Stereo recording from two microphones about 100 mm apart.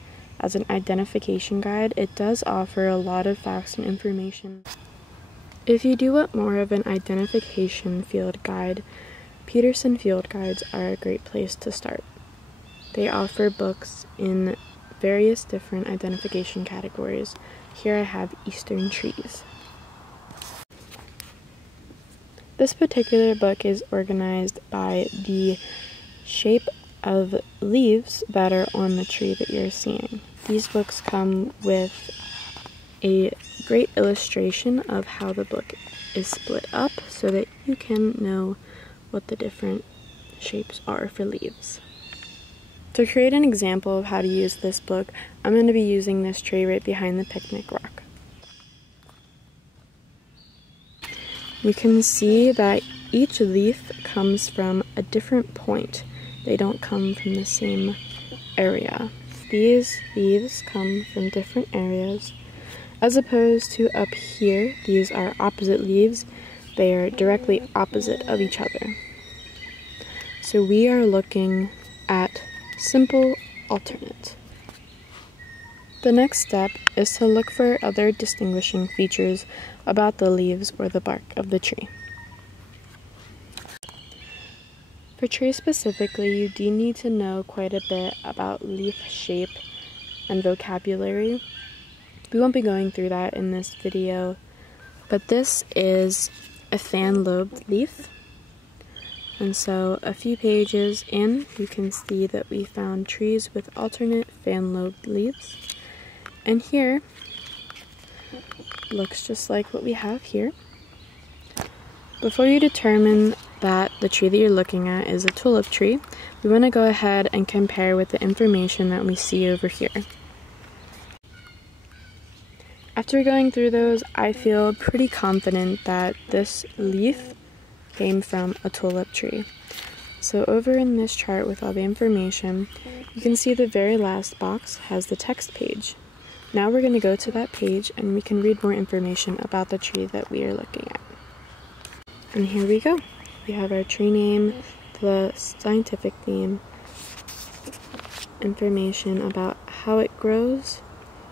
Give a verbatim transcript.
as an identification guide, it does offer a lot of facts and information. If you do want more of an identification field guide, Peterson Field Guides are a great place to start. They offer books in various different identification categories. Here I have Eastern Trees. This particular book is organized by the shape of leaves that are on the tree that you're seeing. These books come with a great illustration of how the book is split up so that you can know what the different shapes are for leaves. To create an example of how to use this book, I'm going to be using this tree right behind the picnic rock. You can see that each leaf comes from a different point. They don't come from the same area. These leaves come from different areas, as opposed to up here, these are opposite leaves. They are directly opposite of each other. So we are looking at simple alternate. The next step is to look for other distinguishing features about the leaves or the bark of the tree. For trees specifically, you do need to know quite a bit about leaf shape and vocabulary. We won't be going through that in this video, but this is a fan-lobed leaf. And so a few pages in, you can see that we found trees with alternate fan-lobed leaves. And here, looks just like what we have here. Before you determine that the tree that you're looking at is a tulip tree, we want to go ahead and compare with the information that we see over here. After going through those, I feel pretty confident that this leaf came from a tulip tree. So over in this chart with all the information, you can see the very last box has the text page. Now we're going to go to that page and we can read more information about the tree that we are looking at. And here we go. We have our tree name, the scientific name, information about how it grows,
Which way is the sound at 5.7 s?
5° left (ahead or behind).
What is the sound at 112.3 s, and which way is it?
Speech, 15° left (ahead or behind).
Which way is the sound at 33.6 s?
20° left (ahead or behind).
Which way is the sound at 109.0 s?
20° left (ahead or behind).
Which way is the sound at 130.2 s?
30° left (ahead or behind).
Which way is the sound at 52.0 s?
25° left (ahead or behind).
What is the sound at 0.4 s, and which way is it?
Speech, 15° left (ahead or behind).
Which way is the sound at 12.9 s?
15° left (ahead or behind).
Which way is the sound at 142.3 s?
15° left (ahead or behind).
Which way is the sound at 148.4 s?
25° left (ahead or behind).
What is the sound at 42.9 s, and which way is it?
Speech, 20° left (ahead or behind).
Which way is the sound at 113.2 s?
30° left (ahead or behind).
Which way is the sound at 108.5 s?
15° left (ahead or behind).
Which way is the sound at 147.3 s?
10° left (ahead or behind).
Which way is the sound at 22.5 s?
15° left (ahead or behind).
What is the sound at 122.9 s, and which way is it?
Speech, 10° left (ahead or behind).